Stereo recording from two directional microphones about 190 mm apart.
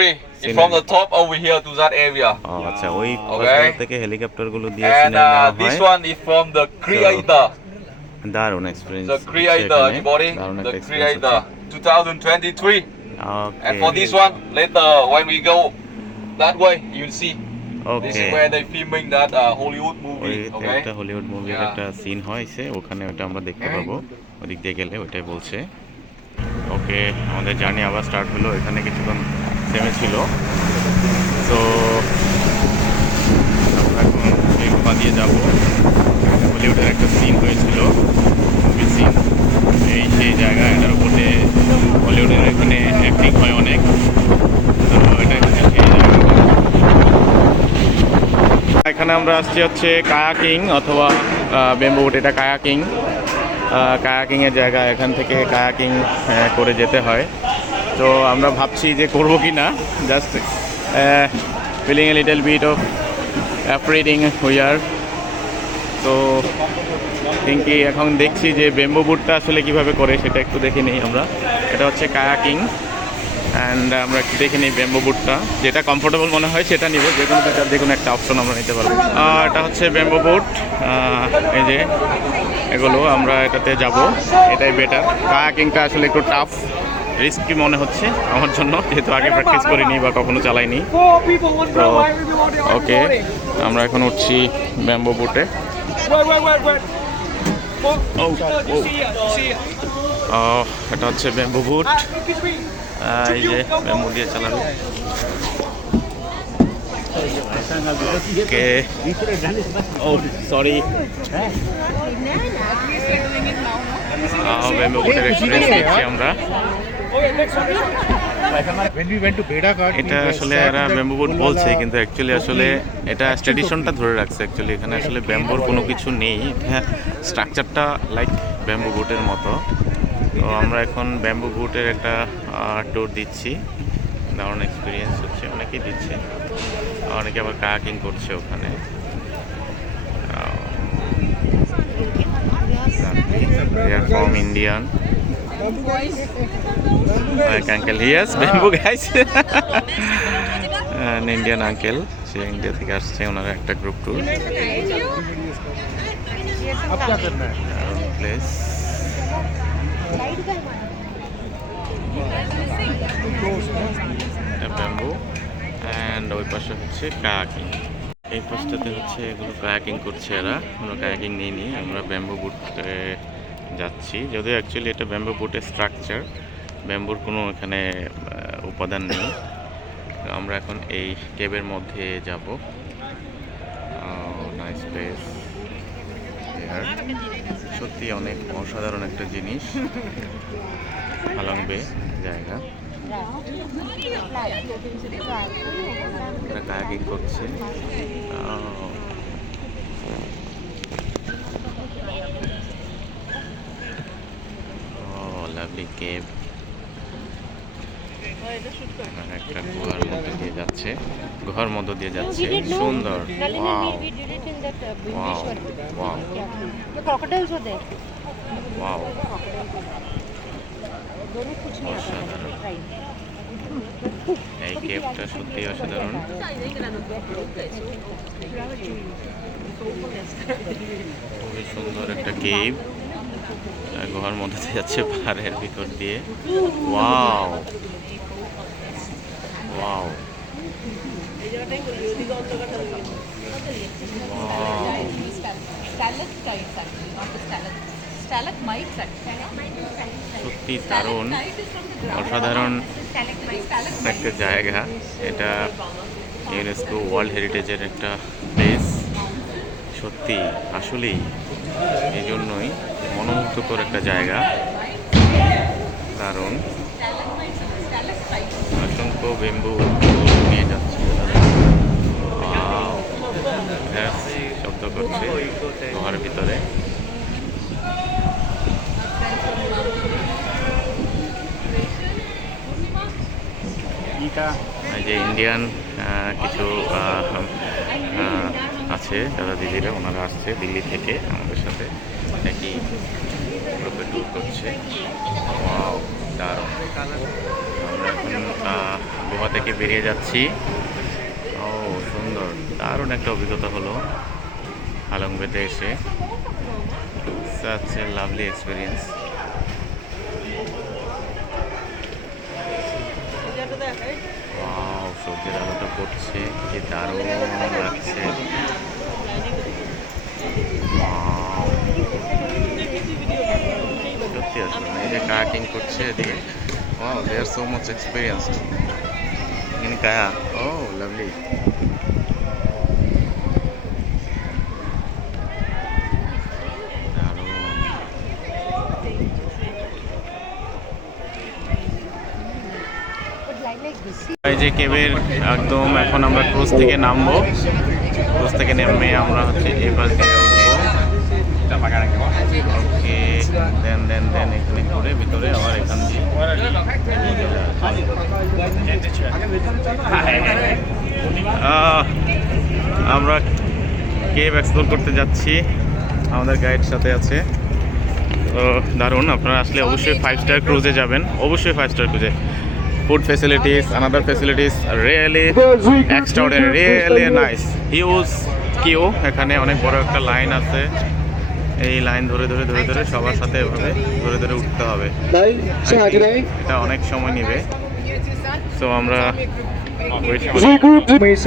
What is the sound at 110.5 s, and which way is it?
Speech, 40° right (ahead or behind).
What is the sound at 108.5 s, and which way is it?
Speech, 10° left (ahead or behind).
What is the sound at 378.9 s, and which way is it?
Speech, centre (ahead or behind).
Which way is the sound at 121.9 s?
5° right (ahead or behind).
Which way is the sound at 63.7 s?
Centre (ahead or behind).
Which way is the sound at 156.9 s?
30° left (ahead or behind).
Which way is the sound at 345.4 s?
5° left (ahead or behind).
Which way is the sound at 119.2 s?
55° left (ahead or behind).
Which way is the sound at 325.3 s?
15° left (ahead or behind).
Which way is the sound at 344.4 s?
5° left (ahead or behind).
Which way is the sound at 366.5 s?
Centre (ahead or behind).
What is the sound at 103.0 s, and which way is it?
Speech, 15° right (ahead or behind).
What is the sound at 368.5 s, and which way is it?
Speech, 5° left (ahead or behind).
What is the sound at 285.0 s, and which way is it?
Speech, 5° left (ahead or behind).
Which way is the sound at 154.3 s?
55° left (ahead or behind).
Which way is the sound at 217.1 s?
15° left (ahead or behind).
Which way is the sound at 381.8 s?
Centre (ahead or behind).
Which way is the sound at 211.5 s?
5° left (ahead or behind).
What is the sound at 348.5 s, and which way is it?
Speech, 5° left (ahead or behind).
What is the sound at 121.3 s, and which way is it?
Speech, 45° left (ahead or behind).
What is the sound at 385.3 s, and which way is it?
Speech, 55° right (ahead or behind).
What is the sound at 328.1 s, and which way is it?
Speech, 5° left (ahead or behind).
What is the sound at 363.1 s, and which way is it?
Speech, centre (ahead or behind).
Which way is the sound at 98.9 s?
40° left (ahead or behind).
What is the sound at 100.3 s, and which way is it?
Speech, centre (ahead or behind).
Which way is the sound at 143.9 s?
10° left (ahead or behind).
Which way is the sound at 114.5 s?
Centre (ahead or behind).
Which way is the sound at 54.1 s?
10° left (ahead or behind).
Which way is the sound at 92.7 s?
10° left (ahead or behind).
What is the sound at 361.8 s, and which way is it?
Speech, 5° left (ahead or behind).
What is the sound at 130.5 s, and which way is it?
Speech, centre (ahead or behind).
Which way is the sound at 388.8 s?
Centre (ahead or behind).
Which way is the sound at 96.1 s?
30° left (ahead or behind).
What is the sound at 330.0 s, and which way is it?
Speech, 15° left (ahead or behind).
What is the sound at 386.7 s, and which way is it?
Speech, 5° right (ahead or behind).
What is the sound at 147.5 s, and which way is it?
Speech, 5° right (ahead or behind).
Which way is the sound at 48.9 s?
5° left (ahead or behind).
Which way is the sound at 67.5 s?
5° left (ahead or behind).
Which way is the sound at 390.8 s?
20° right (ahead or behind).